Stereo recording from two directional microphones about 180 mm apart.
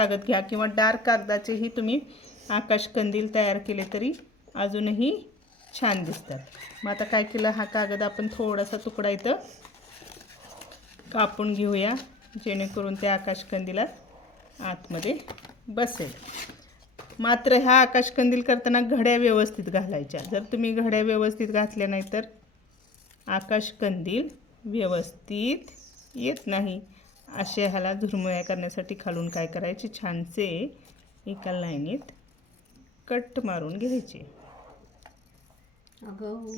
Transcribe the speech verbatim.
कागद घ्या किंवा डार्क कागदाचेही तुम्ही आकाशकंदील तयार केले तरी अजूनही छान दिसतात. मग आता काय केलं, हा कागद आपण थोडासा तुकडा इथं कापून घेऊया जेणेकरून त्या आकाशकंदिलात आतमध्ये बसेल. मात्र ह्या आकाशकंदील करताना घड्या व्यवस्थित घालायच्या. जर तुम्ही घड्या व्यवस्थित घातल्या नाही तर आकाशकंदील व्यवस्थित येत नाही. अशा ह्याला झुरमुळ्या करण्यासाठी खालून काय करायचे, छानसे एका लाईनीत कट मारून घ्यायचे. अगं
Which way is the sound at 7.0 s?
25° left (ahead or behind).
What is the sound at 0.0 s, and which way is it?
Speech, 30° left (ahead or behind).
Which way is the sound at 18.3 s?
45° left (ahead or behind).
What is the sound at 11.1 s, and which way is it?
Speech, 35° left (ahead or behind).